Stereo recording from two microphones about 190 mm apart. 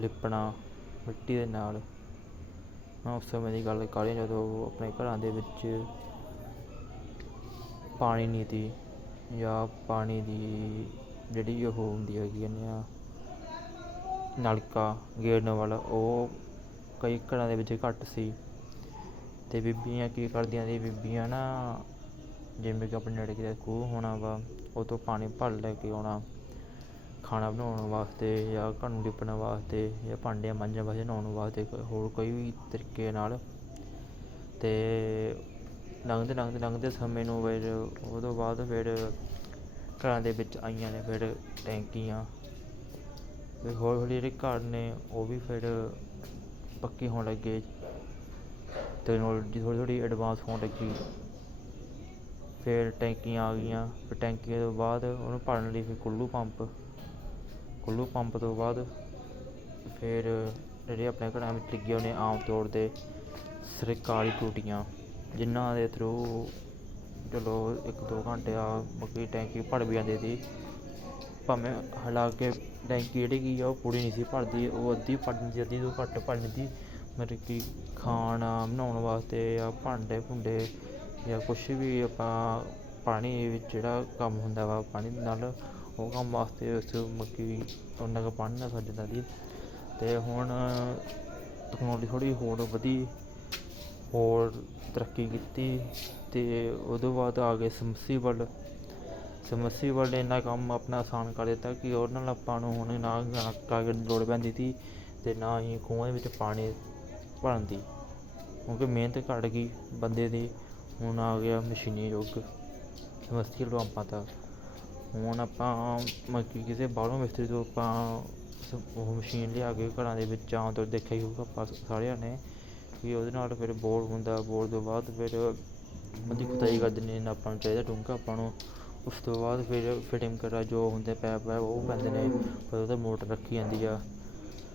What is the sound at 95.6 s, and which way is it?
Speech, 15° right (ahead or behind).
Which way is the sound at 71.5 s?
10° right (ahead or behind).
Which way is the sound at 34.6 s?
5° right (ahead or behind).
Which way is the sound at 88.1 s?
10° right (ahead or behind).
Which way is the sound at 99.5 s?
10° right (ahead or behind).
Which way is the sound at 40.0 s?
5° right (ahead or behind).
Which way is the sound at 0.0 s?
10° right (ahead or behind).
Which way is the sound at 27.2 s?
5° right (ahead or behind).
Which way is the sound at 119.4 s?
10° right (ahead or behind).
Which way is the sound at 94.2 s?
10° right (ahead or behind).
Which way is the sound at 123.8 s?
5° right (ahead or behind).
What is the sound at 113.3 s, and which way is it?
Speech, 10° right (ahead or behind).